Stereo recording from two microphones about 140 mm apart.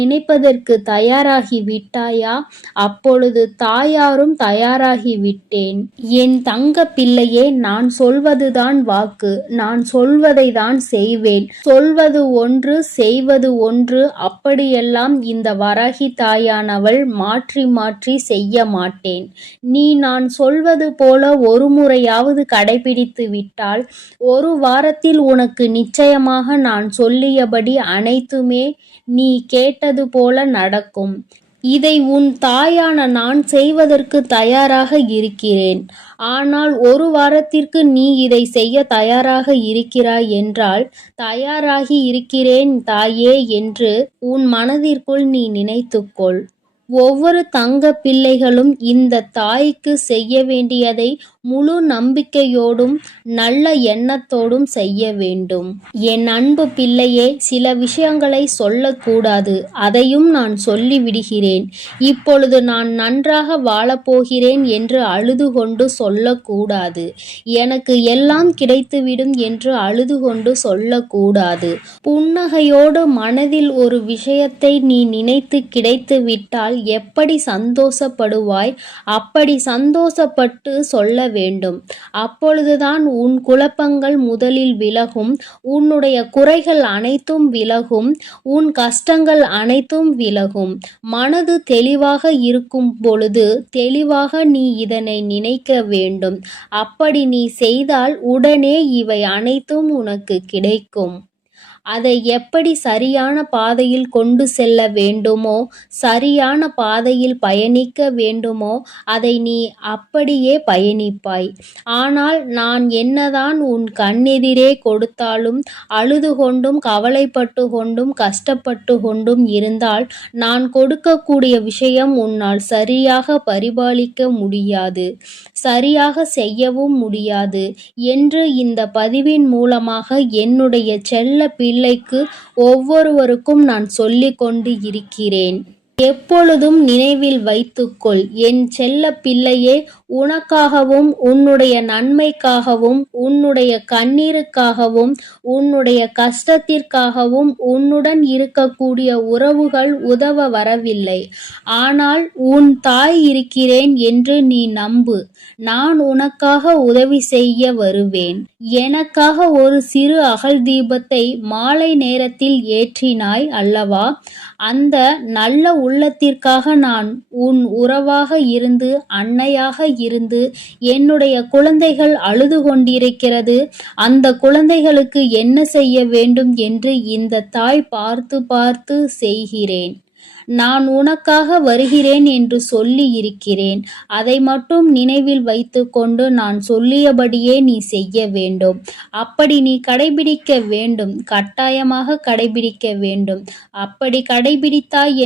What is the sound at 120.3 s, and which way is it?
Speech, 30° right (ahead or behind).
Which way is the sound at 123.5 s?
45° right (ahead or behind).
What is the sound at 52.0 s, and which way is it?
Child singing, 45° right (ahead or behind).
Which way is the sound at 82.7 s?
10° right (ahead or behind).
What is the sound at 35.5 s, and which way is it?
A woman's voice, 15° right (ahead or behind).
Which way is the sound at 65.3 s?
5° right (ahead or behind).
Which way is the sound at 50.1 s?
50° right (ahead or behind).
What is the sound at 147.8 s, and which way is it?
A woman's voice, 30° right (ahead or behind).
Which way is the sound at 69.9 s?
5° right (ahead or behind).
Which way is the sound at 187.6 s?
15° right (ahead or behind).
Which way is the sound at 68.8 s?
45° right (ahead or behind).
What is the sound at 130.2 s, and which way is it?
Speech, 50° right (ahead or behind).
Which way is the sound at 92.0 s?
5° right (ahead or behind).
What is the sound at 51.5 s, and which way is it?
A woman's voice, 5° right (ahead or behind).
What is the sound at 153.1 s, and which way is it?
A woman's voice, 50° right (ahead or behind).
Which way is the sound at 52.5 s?
10° right (ahead or behind).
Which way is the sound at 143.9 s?
35° right (ahead or behind).